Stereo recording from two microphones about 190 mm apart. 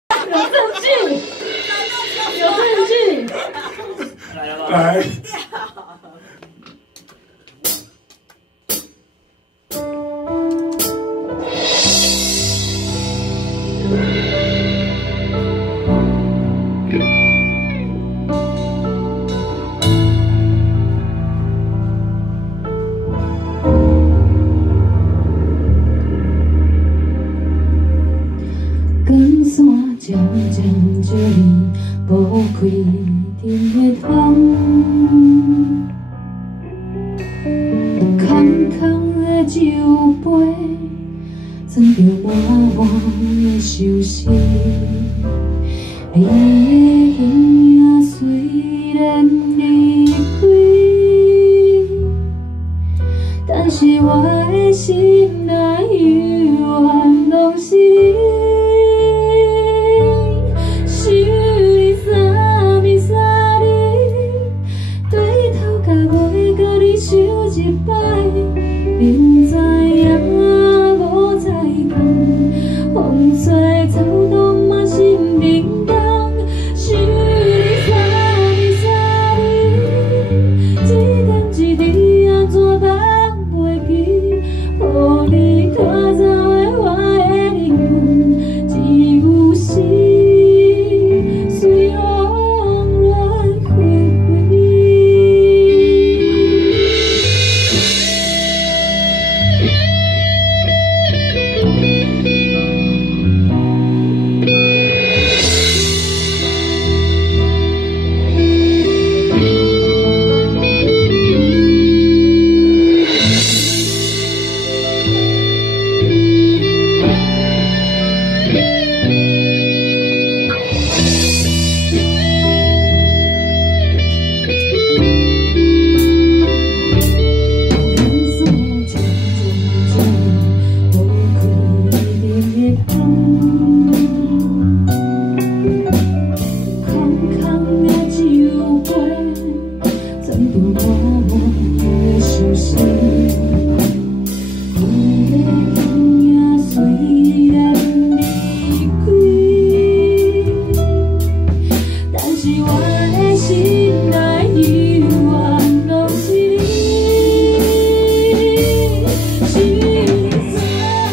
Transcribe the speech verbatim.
有正气，有正气，来了吧？来。光线渐渐照你拨开顶的窗，空空的酒杯，装着满满的愁绪。你的形影虽然离开，但是我的心内永远拢是你。 明知影无再讲，风吹草动嘛心叮当。想你三日三日，一点一滴安怎放袂记？予你拖走的我的灵魂，只有死，随风乱飞飞。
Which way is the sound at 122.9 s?
50° left (ahead or behind).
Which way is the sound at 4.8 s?
10° right (ahead or behind).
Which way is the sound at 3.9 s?
Centre (ahead or behind).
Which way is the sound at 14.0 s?
65° right (ahead or behind).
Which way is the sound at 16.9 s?
50° left (ahead or behind).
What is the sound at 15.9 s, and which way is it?
Music, 25° right (ahead or behind).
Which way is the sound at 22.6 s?
25° right (ahead or behind).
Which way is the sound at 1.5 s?
60° right (ahead or behind).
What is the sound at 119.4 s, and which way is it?
Music, 50° left (ahead or behind).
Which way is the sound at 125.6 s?
55° left (ahead or behind).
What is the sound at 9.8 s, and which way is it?
Music, 25° right (ahead or behind).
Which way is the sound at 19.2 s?
60° right (ahead or behind).